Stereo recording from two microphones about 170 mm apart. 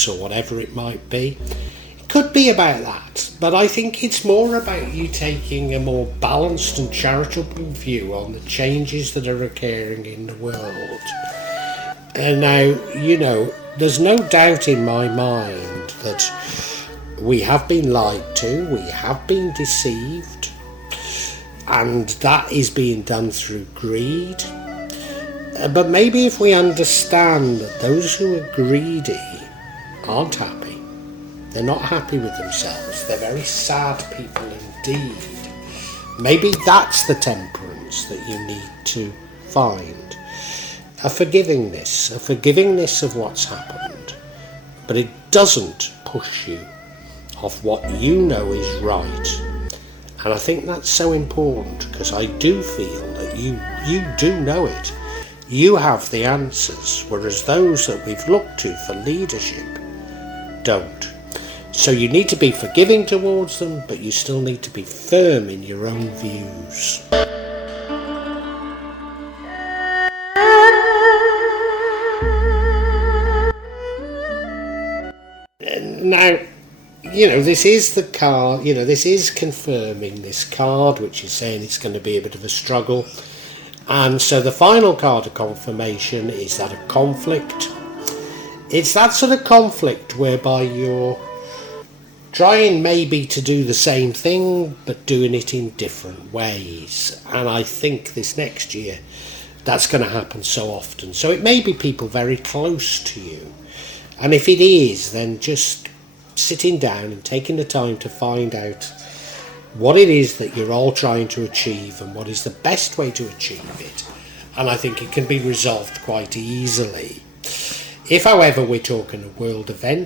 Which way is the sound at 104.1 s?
40° right (ahead or behind).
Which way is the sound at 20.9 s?
40° right (ahead or behind).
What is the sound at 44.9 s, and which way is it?
Speech, 35° right (ahead or behind).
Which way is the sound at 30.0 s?
45° right (ahead or behind).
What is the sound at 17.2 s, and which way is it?
Speech, 40° right (ahead or behind).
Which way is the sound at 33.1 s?
55° right (ahead or behind).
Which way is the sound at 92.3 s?
45° right (ahead or behind).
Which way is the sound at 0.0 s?
45° right (ahead or behind).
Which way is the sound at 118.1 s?
45° right (ahead or behind).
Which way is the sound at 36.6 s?
30° right (ahead or behind).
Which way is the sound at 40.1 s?
40° right (ahead or behind).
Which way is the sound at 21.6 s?
35° right (ahead or behind).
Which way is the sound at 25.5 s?
40° right (ahead or behind).